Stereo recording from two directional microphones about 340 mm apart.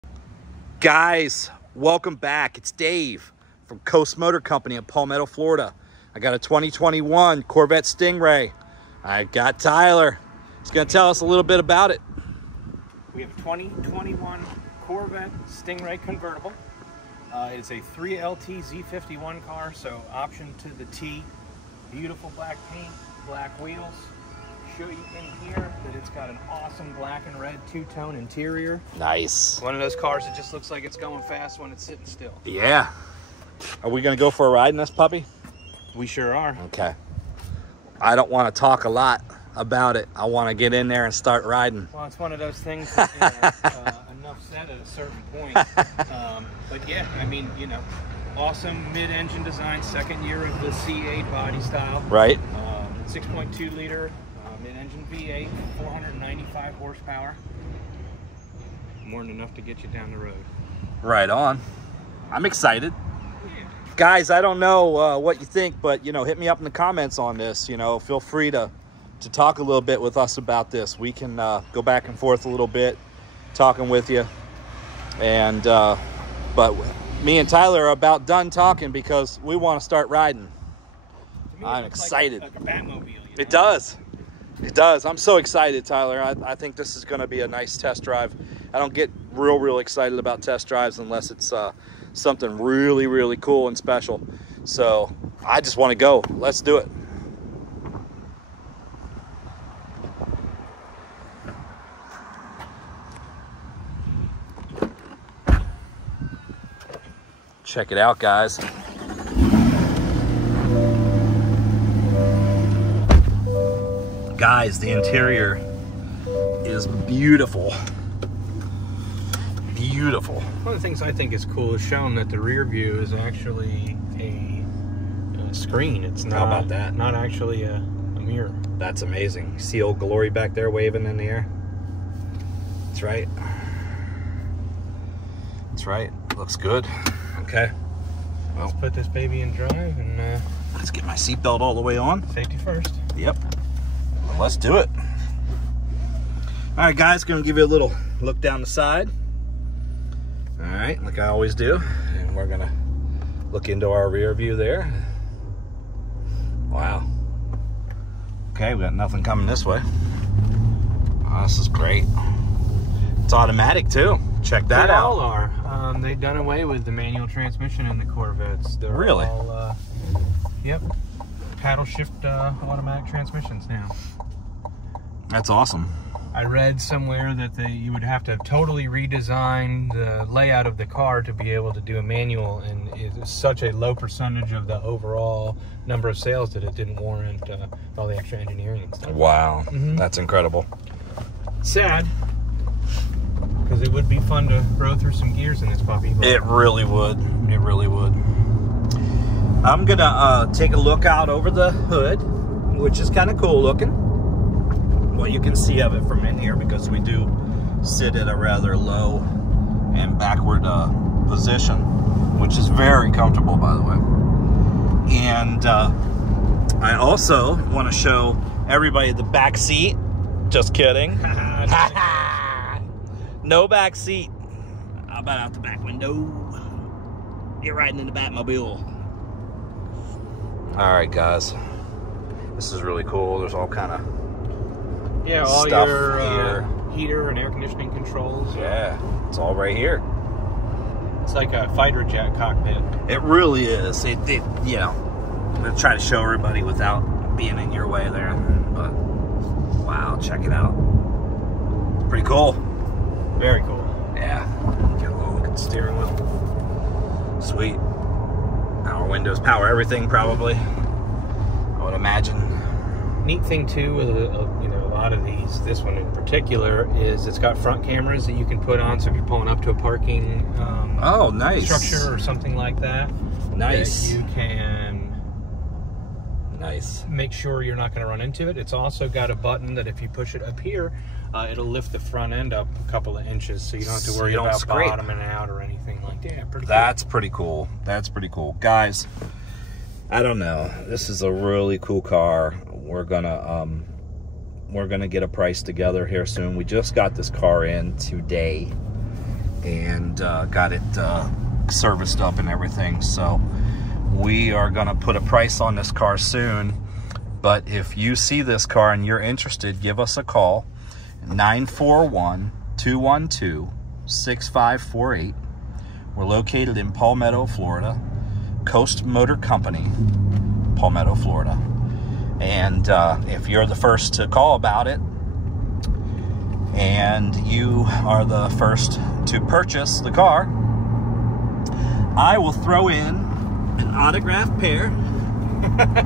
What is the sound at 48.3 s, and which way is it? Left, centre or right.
Speech, right.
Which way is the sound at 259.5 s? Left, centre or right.
Centre.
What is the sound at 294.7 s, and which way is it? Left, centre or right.
Speech, centre.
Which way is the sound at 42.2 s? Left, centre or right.
Centre.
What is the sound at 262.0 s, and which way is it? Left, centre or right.
Speech, centre.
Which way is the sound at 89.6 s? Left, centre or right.
Centre.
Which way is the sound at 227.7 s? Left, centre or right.
Centre.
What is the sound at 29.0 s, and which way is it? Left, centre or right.
Speech, centre.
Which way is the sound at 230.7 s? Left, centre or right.
Right.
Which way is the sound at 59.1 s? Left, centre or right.
Right.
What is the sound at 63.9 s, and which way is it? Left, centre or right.
Speech, centre.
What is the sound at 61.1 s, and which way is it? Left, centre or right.
Speech, centre.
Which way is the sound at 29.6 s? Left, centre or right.
Centre.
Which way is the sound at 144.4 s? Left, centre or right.
Centre.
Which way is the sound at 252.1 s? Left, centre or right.
Centre.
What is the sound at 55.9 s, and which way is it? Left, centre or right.
Speech, right.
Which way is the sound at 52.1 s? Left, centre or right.
Centre.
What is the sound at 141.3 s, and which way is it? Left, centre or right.
Speech, centre.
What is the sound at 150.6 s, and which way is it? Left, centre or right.
Speech, centre.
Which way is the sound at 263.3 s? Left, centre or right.
Right.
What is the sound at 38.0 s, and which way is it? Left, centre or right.
Speech, centre.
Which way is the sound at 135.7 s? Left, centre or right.
Centre.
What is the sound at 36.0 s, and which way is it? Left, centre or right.
Speech, left.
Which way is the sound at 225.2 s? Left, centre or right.
Right.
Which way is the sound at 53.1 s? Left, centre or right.
Right.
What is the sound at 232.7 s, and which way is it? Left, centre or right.
Speech, centre.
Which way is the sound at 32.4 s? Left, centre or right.
Centre.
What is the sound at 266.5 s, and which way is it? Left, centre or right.
Speech, right.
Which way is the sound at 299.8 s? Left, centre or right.
Centre.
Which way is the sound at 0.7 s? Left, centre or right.
Centre.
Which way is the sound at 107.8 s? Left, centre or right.
Centre.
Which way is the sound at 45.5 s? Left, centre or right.
Centre.